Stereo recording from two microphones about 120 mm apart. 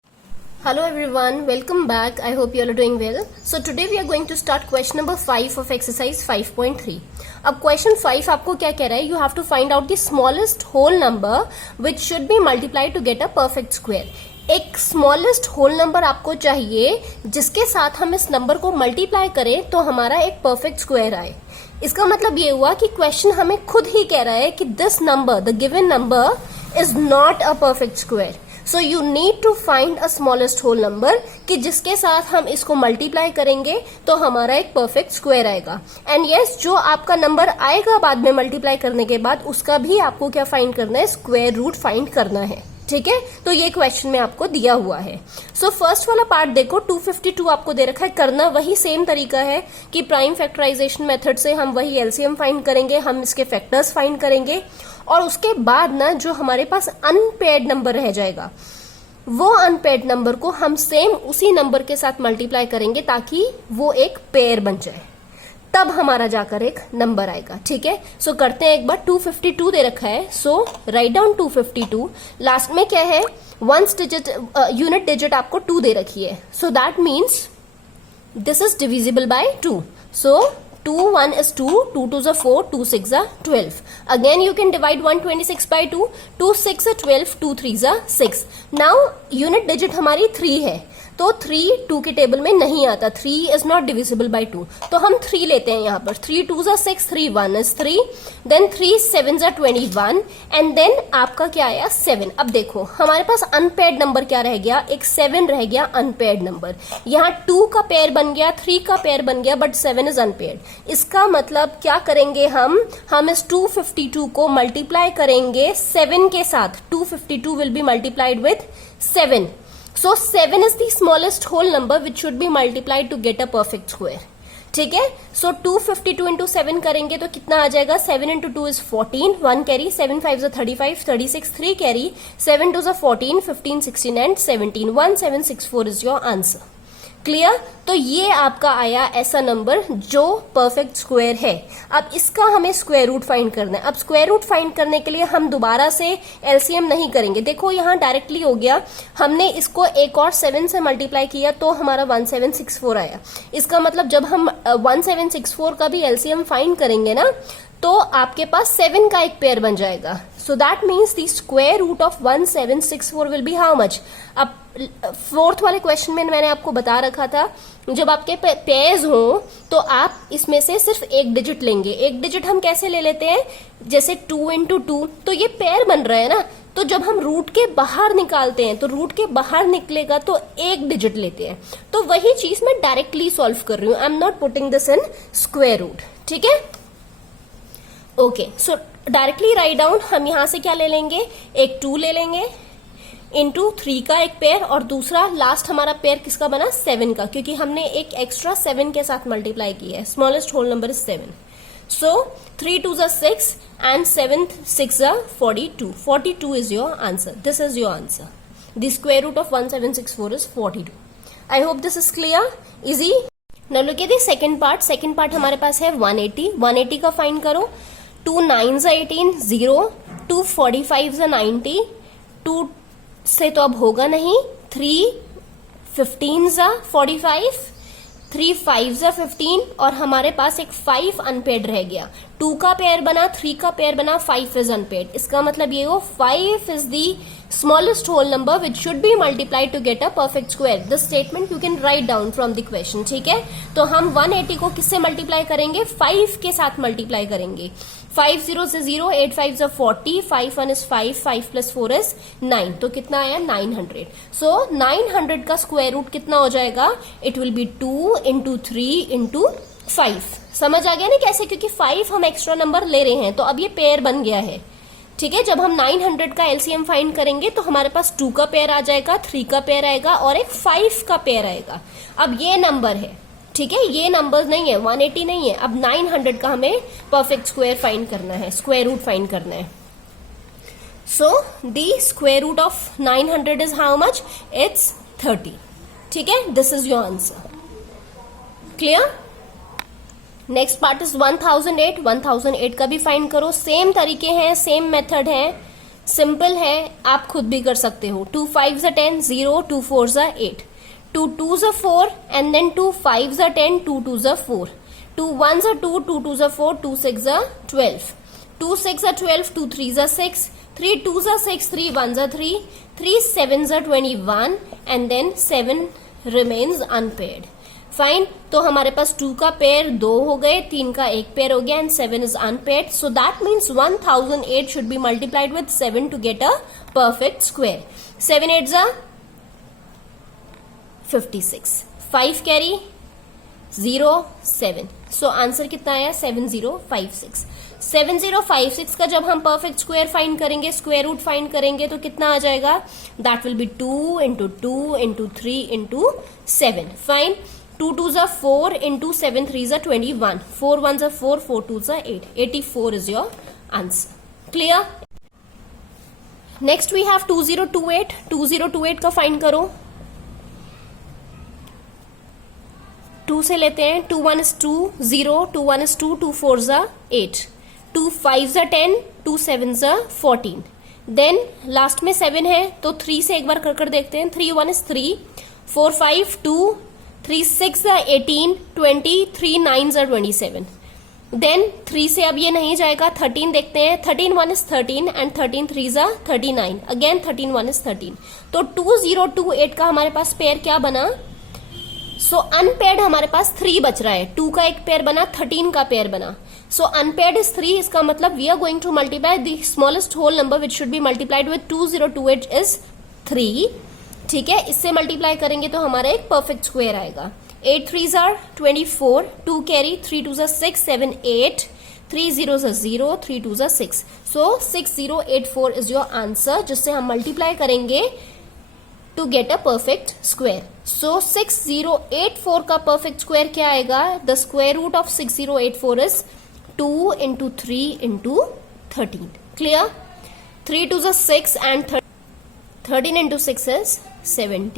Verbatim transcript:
Hello everyone, welcome back. I hope you all are doing well. So today we are going to start question number five of exercise five point three. अब question five आपको क्या कह रहा है? You have to find out the smallest whole number which should be multiplied to get a perfect square. एक smallest whole number आपको चाहिए जिसके साथ हम इस नंबर को मल्टीप्लाई करें तो हमारा एक परफेक्ट स्क्वायर आए. इसका मतलब ये हुआ कि क्वेश्चन हमें खुद ही कह रहा है कि this number, the given number is not a perfect square. So you need to find a smallest whole number कि जिसके साथ हम इसको मल्टीप्लाई करेंगे तो हमारा एक परफेक्ट स्क्वायर आएगा. एंड यस, जो आपका नंबर आएगा बाद में मल्टीप्लाई करने के बाद उसका भी आपको क्या फाइंड करना है? स्क्वायर रूट फाइंड करना है. ठीक है, तो ये क्वेश्चन में आपको दिया हुआ है. सो so, फर्स्ट वाला पार्ट देखो, दो सौ बावन आपको दे रखा है. करना वही सेम तरीका है कि प्राइम फैक्टराइजेशन मेथड से हम वही एलसीएम फाइंड करेंगे, हम इसके फैक्टर्स फाइंड करेंगे और उसके बाद ना जो हमारे पास अनपेयर्ड नंबर रह जाएगा वो अनपेयर्ड नंबर को हम सेम उसी नंबर के साथ मल्टीप्लाई करेंगे ताकि वो एक पेयर बन जाए, तब हमारा जाकर एक नंबर आएगा. ठीक है, सो so, करते हैं एक बार. दो सौ बावन दे रखा है, सो राइट डाउन दो सौ बावन. लास्ट में क्या है? वंस डिजिट यूनिट डिजिट आपको टू दे रखी है. So that means this is divisible by two. So to one is two, two twos are four, two six are twelve. Again you can divide one hundred twenty-six by two, two six are twelve, two threes are six. Now unit digit हमारी three है तो three two के table में नहीं आता. three is not divisible by two, तो हम three लेते हैं यहाँ पर. three twos are six, three one is three, then three sevens are twenty-one and then आपका क्या आया? seven. अब देखो हमारे पास अनपेयर्ड नंबर क्या रह गया? एक seven रह गया अनपेयर्ड नंबर. यहाँ two का पेयर बन गया, three का पेयर बन गया, बट seven इज अनपेयर्ड. इसका मतलब क्या करेंगे हम हम इस दो सौ बावन को मल्टीप्लाई करेंगे seven के साथ. दो सौ बावन will be multiplied with seven. So seven is the smallest whole number which should be multiplied to get a perfect square. ठीक है, सो दो सौ बावन इंटू सेवन करेंगे तो कितना आ जाएगा? Seven into two is fourteen, one carry, seven five thirty five, thirty six, three carry, seven to fourteen, fifteen, sixteen and seventeen. One seven six four is your answer. Clear? तो ये आपका आया ऐसा number जो perfect square है. अब इसका हमें स्क्वायर रूट फाइंड करना है. अब स्क्वायर रूट फाइंड करने के लिए हम दोबारा से एलसीएम नहीं करेंगे. देखो यहाँ डायरेक्टली हो गया, हमने इसको एक और सेवन से मल्टीप्लाई किया तो हमारा वन सेवन सिक्स फोर आया. इसका मतलब जब हम वन सेवन सिक्स फोर का भी एलसीएम फाइंड करेंगे ना तो आपके पास सेवन का एक पेयर बन जाएगा. So that means the square root of one seven six four will be how much? अब फोर्थ वाले क्वेश्चन में मैंने आपको बता रखा था जब आपके पेयर्स हो तो आप इसमें से सिर्फ एक डिजिट लेंगे. एक डिजिट हम कैसे ले लेते हैं? जैसे टू इंटू टू, तो ये पेयर बन रहा है ना, तो जब हम रूट के बाहर निकालते हैं तो रूट के बाहर निकलेगा तो एक डिजिट लेते हैं. तो वही चीज मैं डायरेक्टली सॉल्व कर रही हूं. I am not putting this in square root. ठीक है, ओके. सो डायरेक्टली राइट डाउन, हम यहां से क्या ले लेंगे? एक टू ले लेंगे इंटू थ्री का एक पेयर और दूसरा लास्ट हमारा पेयर किसका बना? सेवन का, क्योंकि हमने एक एक्स्ट्रा सेवन के साथ मल्टीप्लाई किया है. Smallest whole number is seven. So three to ज़ा सिक्स एंड सेवन सिक्स ज़ा forty two. Forty two is your answer. This is your answer. The square root of one seven six four is forty two. I hope this is clear, easy. Now look at the second part. Second part हमारे पास है one eighty. One eighty का find करो. To nines are eighteen, zero, to forty five are ninety, to से तो अब होगा नहीं, three फिफ्टीन्स are forty-five, three fives are fifteen और हमारे पास एक फाइव अनपेड रह गया. टू का पेयर बना, थ्री का पेयर बना, फाइव इज अनपेड. इसका मतलब ये हो five is the smallest whole number which should be multiplied to get a perfect square. This statement you can write down from the question. ठीक है, तो हम one eighty को किससे मल्टीप्लाई करेंगे? फाइव के साथ मल्टीप्लाई करेंगे. फाइव जीरो से zero, eight five is forty, five one is five, five plus four is nine. तो कितना आया? Nine hundred. So nine hundred का स्क्वायर रूट कितना हो जाएगा? It will be two into three into five. समझ आ गया ना कैसे? क्योंकि फाइव हम एक्स्ट्रा नंबर ले रहे हैं तो अब ये पेयर बन गया है. ठीक है, जब हम नाइन हंड्रेड का एलसीएम फाइंड करेंगे तो हमारे पास टू का पेयर आ जाएगा, थ्री का पेयर आएगा और एक फाइव का पेयर आएगा. अब ये नंबर है. ठीक है, ये नंबर नहीं है, वन एटी नहीं है. अब नाइन हंड्रेड का हमें परफेक्ट स्क्वायर फाइंड करना है, स्क्वायर रूट फाइंड करना है. So the square root of nine hundred is how much? It's thirty. ठीक है, this is your answer. Clear? Next part is one thousand eight. One thousand eight का भी find करो. Same तरीके हैं, same method है, सिंपल है, आप खुद भी कर सकते हो. टू फाइव जा टेन, जीरो, टू फोर जा एट, टू टू जा four and then to five जा टेन, टू टू जा फोर, टू वन जा टू, टू टू जा फोर, टू सिक्स जा ट्वेल्व, टू सिक्स जा ट्वेल्व, टू थ्री जा सिक्स, थ्री टू जा सिक्स, थ्री वन जा थ्री, थ्री सेवन जा twenty one and then seven remains unpaired. Fine. तो हमारे पास टू का पेयर दो हो गए, तीन का एक पेयर हो गया and seven is unpaired. So that means one thousand eight should be multiplied with seven to get a perfect square. Seven eight जा fifty six, five carry, zero, seven. So answer कितना आया? Seven zero five six. Seven zero five six का जब हम perfect square find करेंगे, square root find करेंगे तो कितना आ जाएगा? That will be two into two into three into seven. Fine. To to जा फोर इंटू सेवन थ्री जा ट्वेंटी वन, फोर वन जा फोर, फोर टू जा eight, eighty four is your answer. Clear? Next we have to zero to eight. To zero to eight का find करो. To से लेते हैं. To one is to, zero, to one is to, to four जा eight, to five जा ten, to seven जा fourteen. Then last में seven है तो थ्री से एक बार कर कर देखते हैं. Three one is three, four five to, three six are eighteen, twenty, three nines are twenty seven. Then three से अब ये नहीं जाएगा, थर्टीन देखते हैं. Thirteen one is thirteen and thirteen threes are thirty nine. Again thirteen one is thirteen. तो to zero to eight का हमारे पास पेयर क्या बना? सो अनपेयर्ड हमारे पास थ्री बच रहा है. टू का एक पेयर बना, थर्टीन का पेयर बना. सो अनपेयर्ड इज थ्री. इसका मतलब we are going to multiply the smallest whole number which should be multiplied with two zero to eight is three. ठीक है, इससे मल्टीप्लाई करेंगे तो हमारा एक परफेक्ट स्क्वायर आएगा. Eight three jar twenty four, to carry, three to जा six, seven eight, three zero जा जीरो, थ्री टू जा six. So six zero eight four is your answer, जिससे हम मल्टीप्लाई करेंगे to get a perfect square. So six zero eight four का perfect square क्या आएगा? The square root of six zero eight four is two into three into thirteen. Clear? Three to जा six and thirteen into six is seventy.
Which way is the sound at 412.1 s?
60° left (ahead or behind).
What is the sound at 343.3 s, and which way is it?
A woman's voice, 60° left (ahead or behind).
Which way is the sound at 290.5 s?
50° left (ahead or behind).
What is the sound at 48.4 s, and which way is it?
A woman's voice, 35° left (ahead or behind).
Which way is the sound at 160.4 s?
30° left (ahead or behind).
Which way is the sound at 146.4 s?
25° left (ahead or behind).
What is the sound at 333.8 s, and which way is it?
A woman's voice, 50° left (ahead or behind).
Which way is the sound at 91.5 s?
30° left (ahead or behind).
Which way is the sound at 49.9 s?
40° left (ahead or behind).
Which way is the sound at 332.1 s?
45° left (ahead or behind).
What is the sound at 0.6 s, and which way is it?
A woman's voice, 25° left (ahead or behind).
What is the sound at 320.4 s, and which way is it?
A woman's voice, 50° left (ahead or behind).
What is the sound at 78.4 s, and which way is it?
A woman's voice, 45° left (ahead or behind).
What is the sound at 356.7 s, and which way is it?
A woman's voice, 45° left (ahead or behind).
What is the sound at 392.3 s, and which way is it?
A woman's voice, 50° left (ahead or behind).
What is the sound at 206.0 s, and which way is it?
A woman's voice, 60° left (ahead or behind).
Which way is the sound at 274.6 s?
50° left (ahead or behind).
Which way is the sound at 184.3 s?
25° left (ahead or behind).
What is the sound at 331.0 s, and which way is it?
A woman's voice, 60° left (ahead or behind).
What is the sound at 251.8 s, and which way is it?
A woman's voice, 50° left (ahead or behind).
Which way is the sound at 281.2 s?
90° left.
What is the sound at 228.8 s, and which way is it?
A woman's voice, 50° left (ahead or behind).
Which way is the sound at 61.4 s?
50° left (ahead or behind).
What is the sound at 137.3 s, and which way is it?
A woman's voice, 40° left (ahead or behind).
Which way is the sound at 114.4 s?
35° left (ahead or behind).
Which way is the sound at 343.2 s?
65° left (ahead or behind).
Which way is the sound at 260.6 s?
45° left (ahead or behind).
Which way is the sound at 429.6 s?
50° left (ahead or behind).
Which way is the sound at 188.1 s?
60° left (ahead or behind).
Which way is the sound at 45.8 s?
30° left (ahead or behind).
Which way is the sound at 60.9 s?
35° left (ahead or behind).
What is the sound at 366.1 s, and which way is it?
A woman's voice, 70° left (ahead or behind).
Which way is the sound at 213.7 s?
55° left (ahead or behind).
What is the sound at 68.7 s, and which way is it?
Speech, 35° left (ahead or behind).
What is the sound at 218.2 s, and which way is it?
A woman's voice, 55° left (ahead or behind).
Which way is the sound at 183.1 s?
45° left (ahead or behind).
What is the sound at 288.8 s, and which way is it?
A woman's voice, 55° left (ahead or behind).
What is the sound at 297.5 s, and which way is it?
A woman's voice, 45° left (ahead or behind).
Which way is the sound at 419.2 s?
50° left (ahead or behind).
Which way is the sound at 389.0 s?
45° left (ahead or behind).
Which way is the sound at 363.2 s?
65° left (ahead or behind).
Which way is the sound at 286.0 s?
50° left (ahead or behind).